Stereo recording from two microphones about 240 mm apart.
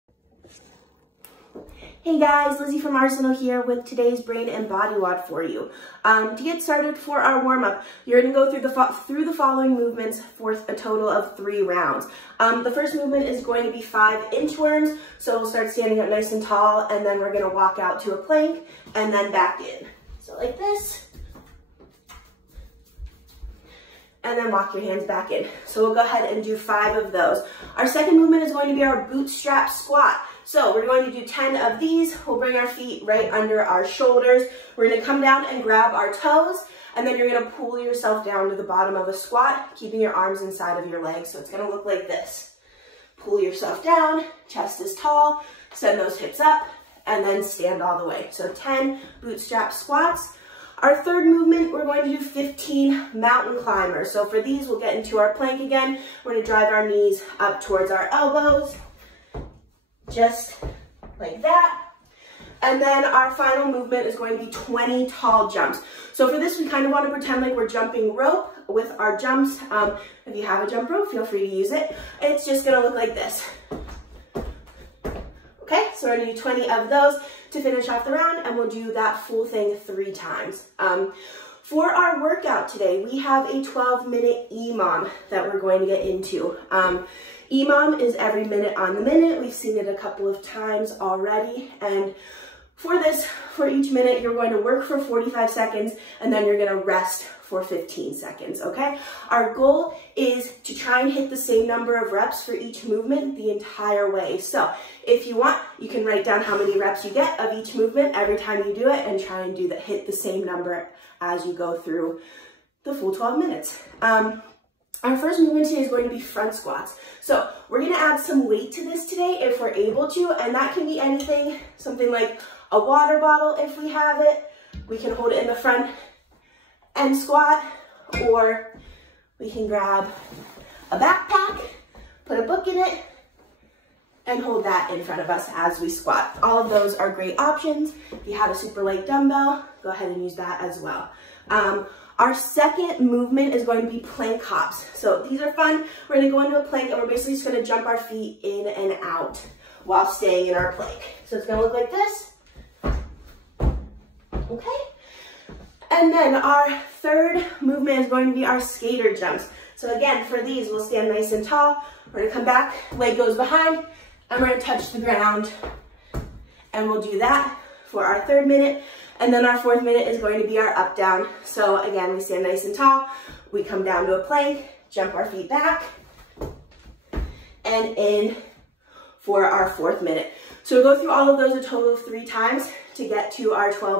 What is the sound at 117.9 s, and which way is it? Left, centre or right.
Speech, centre.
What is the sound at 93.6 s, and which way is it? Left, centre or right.
Speech, centre.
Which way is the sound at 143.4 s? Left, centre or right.
Centre.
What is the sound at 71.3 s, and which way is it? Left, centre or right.
A woman's voice, centre.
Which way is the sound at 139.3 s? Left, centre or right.
Centre.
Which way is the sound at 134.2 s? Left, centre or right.
Centre.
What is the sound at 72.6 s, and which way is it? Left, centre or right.
A woman's voice, centre.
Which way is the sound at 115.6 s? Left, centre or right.
Centre.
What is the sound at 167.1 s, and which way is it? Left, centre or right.
Speech, centre.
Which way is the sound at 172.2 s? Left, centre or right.
Centre.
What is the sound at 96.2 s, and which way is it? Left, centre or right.
Speech, centre.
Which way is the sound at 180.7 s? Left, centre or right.
Centre.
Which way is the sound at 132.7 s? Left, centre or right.
Centre.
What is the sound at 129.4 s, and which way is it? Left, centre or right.
Speech, centre.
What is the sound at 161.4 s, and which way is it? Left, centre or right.
Speech, centre.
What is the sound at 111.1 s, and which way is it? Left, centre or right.
Speech, centre.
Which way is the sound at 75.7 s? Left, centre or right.
Centre.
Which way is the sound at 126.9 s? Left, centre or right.
Centre.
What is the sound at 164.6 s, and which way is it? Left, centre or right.
Speech, centre.